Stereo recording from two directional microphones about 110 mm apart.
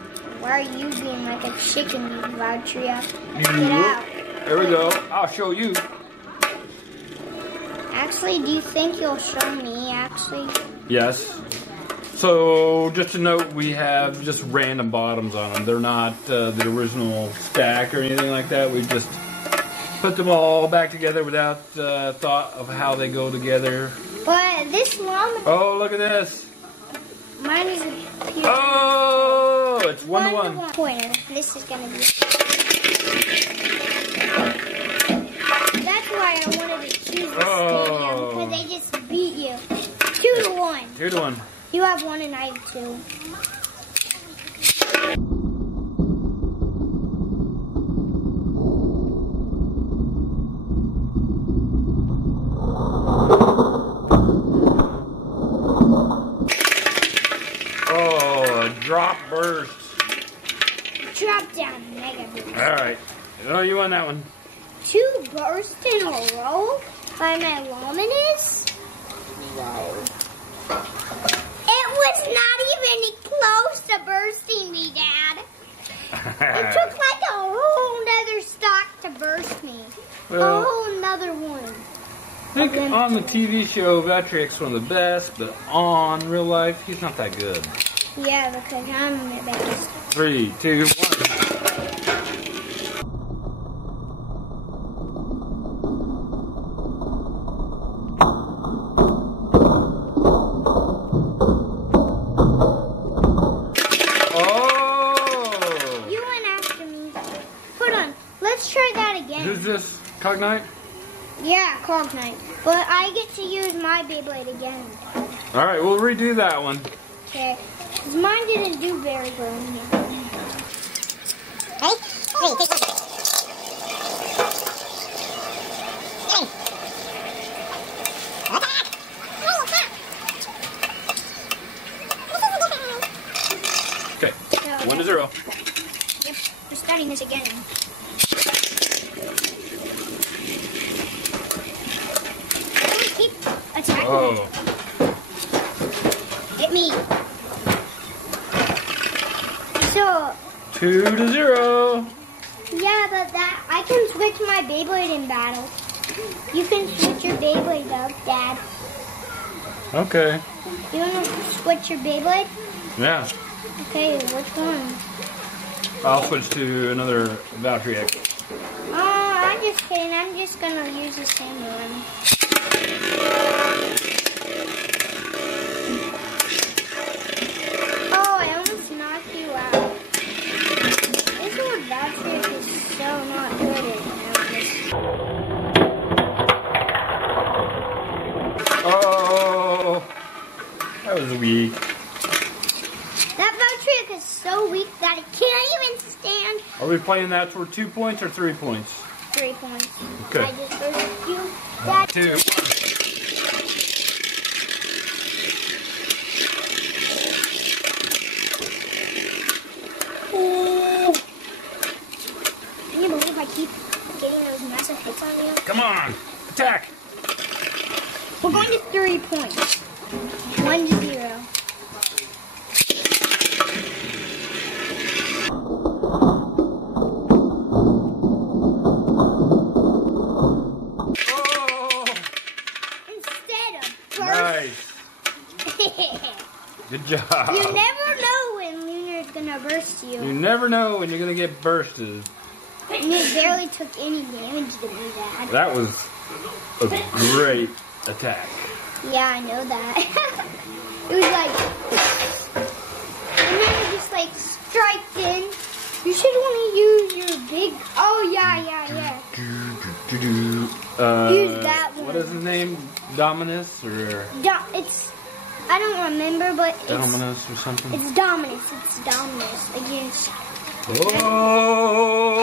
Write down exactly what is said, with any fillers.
Why are you being like a chicken, you loud trio? Get out. There we go. I'll show you. Actually, do you think you'll show me, actually? Yes. So, just to note, we have just random bottoms on them. They're not uh, the original stack or anything like that. We just put them all back together without uh, thought of how they go together. But this one... Oh, look at this. Mine is a pure... Oh, it's one, one to one. one. Pointer. This is going to be... That's why I wanted to choose this oh. stadium, because they just beat you. Two to one. Two to one. You have one and I have two. Oh, a drop burst. Drop down, mega burst. All right. Oh, you won that one. Two bursts in a row by my Luminous? Wow. It was not even close to bursting me, Dad. It took like a whole nother stock to burst me. Well, a whole nother one. I think then, on the T V show, Valtryek's one of the best, but on real life, he's not that good. Yeah, because I'm the best. Three, two, one. Who's this? Cognite? Yeah, Cognite. But I get to use my Beyblade again. Alright, we'll redo that one. Okay. Because mine didn't do very well in here. Hey? Hey, take one. Okay. So, one to zero. Yep. We're starting this again. Oh. Hit me. So. Two to zero. Yeah, but that I can switch my Beyblade in battle. You can switch your Beyblade though, Dad. Okay. You want to switch your Beyblade? Yeah. Okay, which one? I'll switch to another Valtryek. Oh, I'm just kidding. I'm just gonna use the same one. Oh, I almost knocked you out. This one Valtryek is so not good at this. Oh, that was weak. That Valtryek is so weak that it can't even stand. Are we playing that for two points or three points? Three points. Okay. I just heard you. That two. Can you believe I keep getting those massive hits on you? Come on, attack! We're going to three points. One to zero. Good job. You never know when Lunar's gonna burst you. You never know when you're gonna get bursted. And it barely took any damage to me, Dad. That was a great attack. Yeah, I know that. It was like, and then it just like striked in. You should want to use your big. Oh yeah, yeah, yeah. Uh, use that one. What is his name? Dominus or? Do it's. I don't remember, but it's Dominus or something. It's Dominus. It's Dominus against. Oh.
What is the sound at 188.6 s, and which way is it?
Coin, 5° left (ahead or behind).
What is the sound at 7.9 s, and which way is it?
A child's voice, 20° right (ahead or behind).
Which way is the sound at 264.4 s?
20° right (ahead or behind).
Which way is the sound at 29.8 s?
15° left (ahead or behind).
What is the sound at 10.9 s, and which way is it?
Speech, 15° left (ahead or behind).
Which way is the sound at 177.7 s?
5° left (ahead or behind).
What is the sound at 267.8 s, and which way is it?
Speech, 15° right (ahead or behind).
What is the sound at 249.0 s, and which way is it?
Speech, 15° right (ahead or behind).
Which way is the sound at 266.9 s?
15° left (ahead or behind).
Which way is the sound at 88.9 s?
20° right (ahead or behind).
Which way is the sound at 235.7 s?
15° right (ahead or behind).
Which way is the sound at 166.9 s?
25° left (ahead or behind).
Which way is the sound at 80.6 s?
15° right (ahead or behind).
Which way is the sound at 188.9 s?
15° left (ahead or behind).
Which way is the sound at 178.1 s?
20° right (ahead or behind).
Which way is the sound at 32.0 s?
10° left (ahead or behind).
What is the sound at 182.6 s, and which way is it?
Stir, 15° right (ahead or behind).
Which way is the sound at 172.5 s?
5° left (ahead or behind).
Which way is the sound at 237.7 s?
15° right (ahead or behind).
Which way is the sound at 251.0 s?
15° right (ahead or behind).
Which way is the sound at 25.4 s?
20° left (ahead or behind).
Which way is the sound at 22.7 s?
20° left (ahead or behind).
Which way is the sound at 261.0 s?
25° left (ahead or behind).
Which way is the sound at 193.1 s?
15° right (ahead or behind).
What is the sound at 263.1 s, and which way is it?
Speech, 25° left (ahead or behind).